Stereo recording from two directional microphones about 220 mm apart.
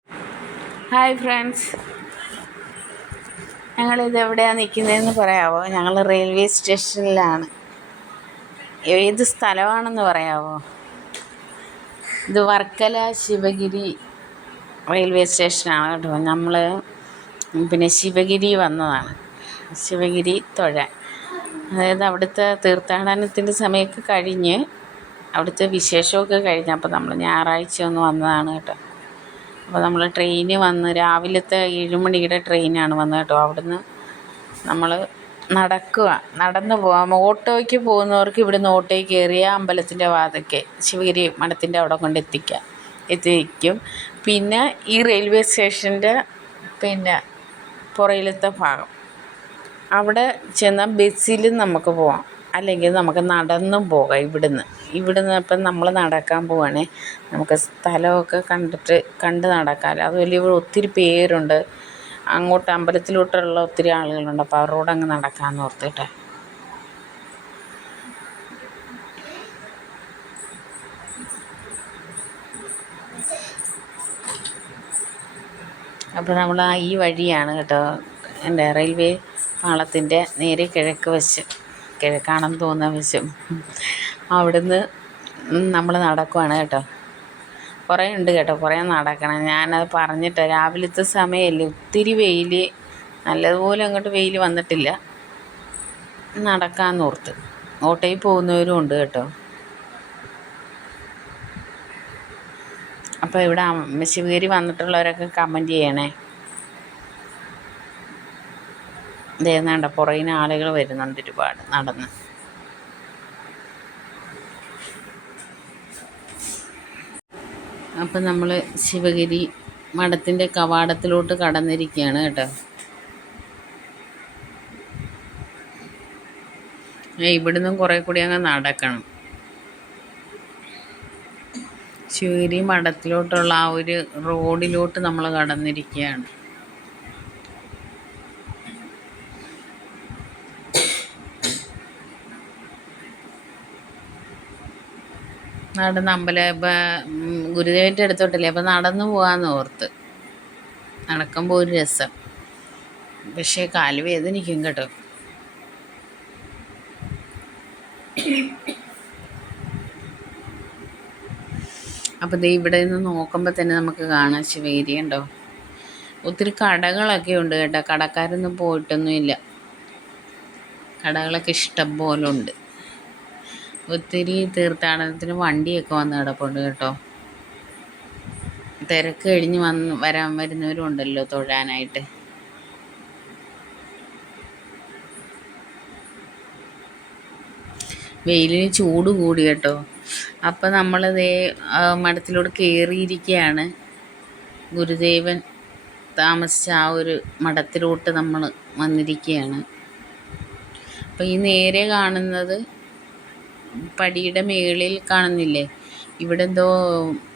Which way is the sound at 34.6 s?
5° left (ahead or behind).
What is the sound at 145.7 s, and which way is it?
A man's voice, 5° right (ahead or behind).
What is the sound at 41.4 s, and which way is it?
Speech, 5° left (ahead or behind).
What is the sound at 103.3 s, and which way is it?
Speech, 5° right (ahead or behind).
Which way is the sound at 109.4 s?
Centre (ahead or behind).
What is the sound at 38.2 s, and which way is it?
Speech, 10° left (ahead or behind).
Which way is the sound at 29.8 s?
Centre (ahead or behind).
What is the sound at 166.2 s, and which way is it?
Speech, centre (ahead or behind).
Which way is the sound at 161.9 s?
Centre (ahead or behind).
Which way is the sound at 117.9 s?
5° right (ahead or behind).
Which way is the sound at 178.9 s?
Centre (ahead or behind).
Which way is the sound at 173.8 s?
Centre (ahead or behind).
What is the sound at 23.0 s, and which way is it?
Speech, 5° right (ahead or behind).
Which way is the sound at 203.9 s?
5° right (ahead or behind).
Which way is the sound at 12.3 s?
Centre (ahead or behind).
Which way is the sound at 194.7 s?
5° right (ahead or behind).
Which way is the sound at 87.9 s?
Centre (ahead or behind).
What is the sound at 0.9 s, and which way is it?
Speech, 5° left (ahead or behind).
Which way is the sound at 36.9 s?
20° right (ahead or behind).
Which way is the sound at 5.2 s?
Centre (ahead or behind).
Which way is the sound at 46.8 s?
25° right (ahead or behind).